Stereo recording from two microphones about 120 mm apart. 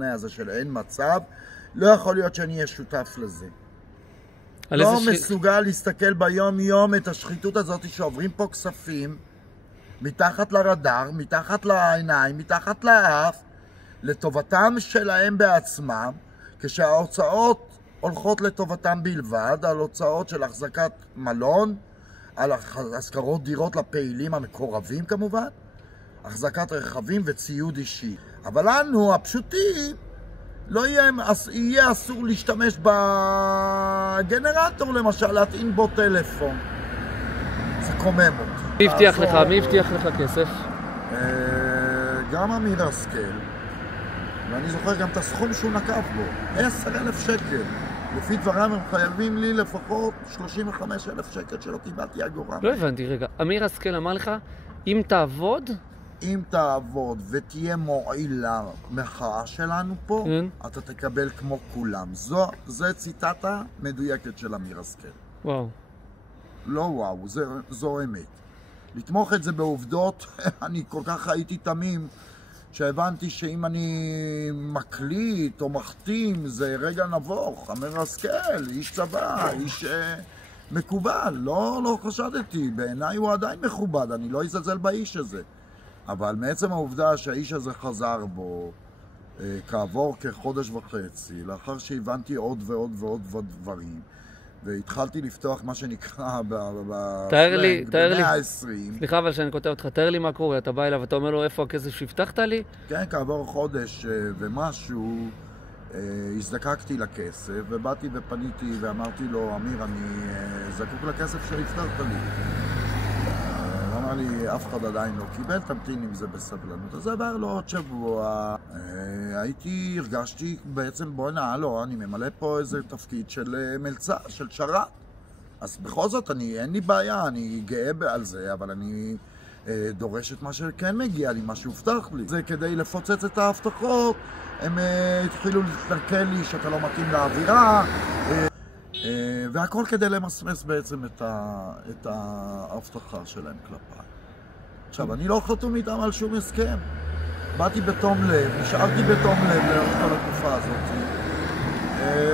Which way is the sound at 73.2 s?
50° right (ahead or behind).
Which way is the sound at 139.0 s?
50° right (ahead or behind).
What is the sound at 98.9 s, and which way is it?
Speech, 10° right (ahead or behind).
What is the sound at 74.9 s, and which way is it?
Speech, 50° right (ahead or behind).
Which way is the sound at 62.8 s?
55° right (ahead or behind).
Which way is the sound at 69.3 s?
45° right (ahead or behind).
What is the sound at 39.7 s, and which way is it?
Speech, 40° right (ahead or behind).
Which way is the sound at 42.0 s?
45° right (ahead or behind).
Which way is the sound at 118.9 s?
45° right (ahead or behind).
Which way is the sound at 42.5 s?
40° right (ahead or behind).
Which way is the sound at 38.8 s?
20° right (ahead or behind).